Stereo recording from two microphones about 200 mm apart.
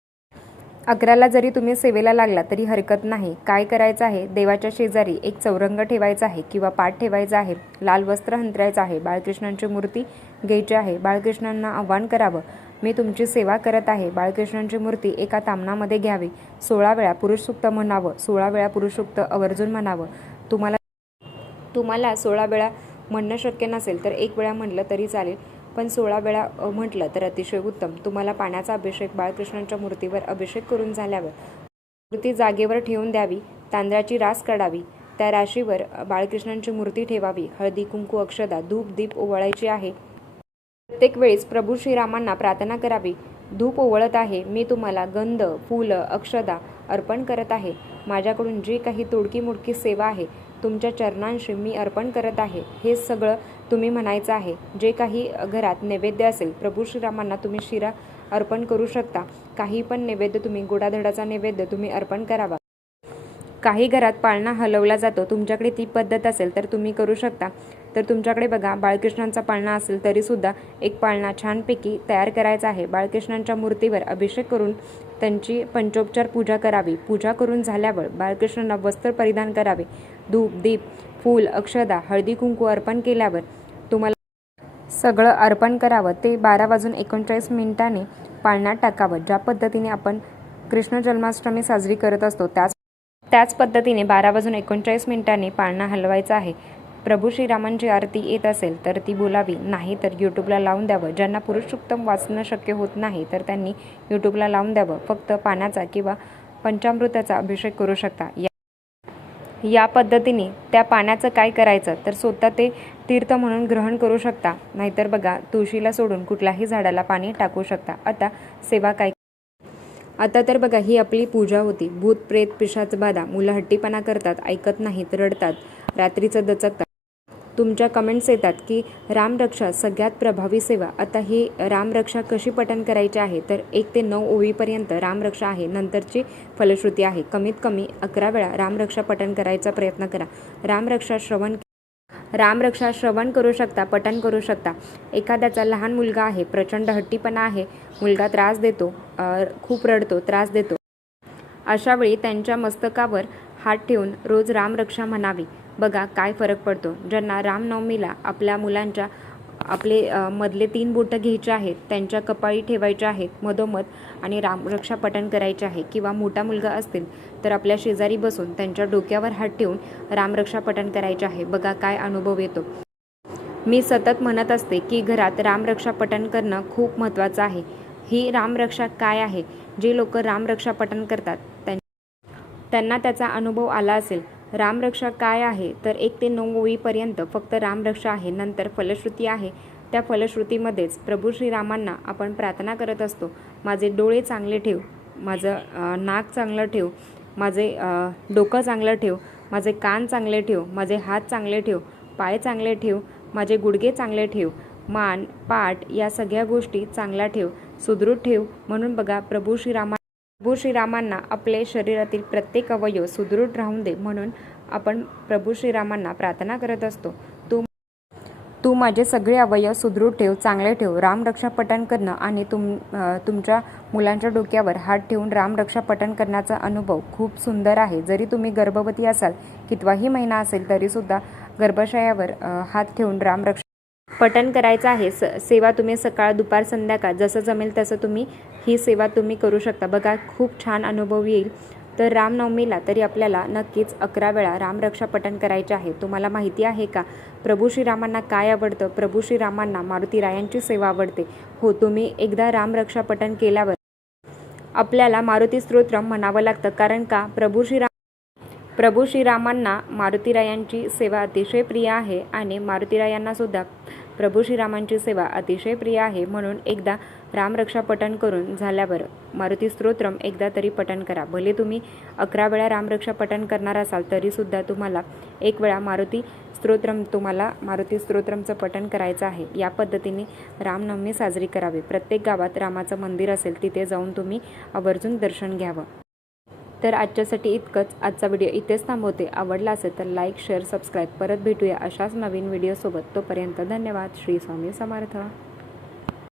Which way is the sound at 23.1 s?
5° left (ahead or behind).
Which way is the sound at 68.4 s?
5° right (ahead or behind).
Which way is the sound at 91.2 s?
15° left (ahead or behind).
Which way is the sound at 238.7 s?
Centre (ahead or behind).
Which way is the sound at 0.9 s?
10° left (ahead or behind).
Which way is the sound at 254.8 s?
Centre (ahead or behind).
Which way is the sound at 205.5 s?
5° left (ahead or behind).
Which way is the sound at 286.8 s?
5° right (ahead or behind).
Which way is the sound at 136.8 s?
10° left (ahead or behind).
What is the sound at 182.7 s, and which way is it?
A woman's voice, 5° left (ahead or behind).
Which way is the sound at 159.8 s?
5° left (ahead or behind).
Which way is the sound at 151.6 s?
Centre (ahead or behind).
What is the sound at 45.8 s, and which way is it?
A woman's voice, 5° left (ahead or behind).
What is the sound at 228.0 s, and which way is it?
A woman's voice, 15° left (ahead or behind).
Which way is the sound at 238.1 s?
30° left (ahead or behind).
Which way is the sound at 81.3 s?
5° right (ahead or behind).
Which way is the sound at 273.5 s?
Centre (ahead or behind).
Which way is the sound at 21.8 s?
5° left (ahead or behind).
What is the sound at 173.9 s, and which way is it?
A woman's voice, centre (ahead or behind).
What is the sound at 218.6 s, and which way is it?
A woman's voice, 15° left (ahead or behind).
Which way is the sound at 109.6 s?
Centre (ahead or behind).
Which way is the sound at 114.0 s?
Centre (ahead or behind).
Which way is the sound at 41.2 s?
5° left (ahead or behind).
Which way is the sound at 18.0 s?
Centre (ahead or behind).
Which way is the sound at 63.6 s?
Centre (ahead or behind).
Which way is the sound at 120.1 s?
10° left (ahead or behind).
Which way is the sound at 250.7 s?
5° right (ahead or behind).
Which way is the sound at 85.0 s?
15° left (ahead or behind).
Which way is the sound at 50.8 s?
5° left (ahead or behind).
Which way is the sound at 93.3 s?
Centre (ahead or behind).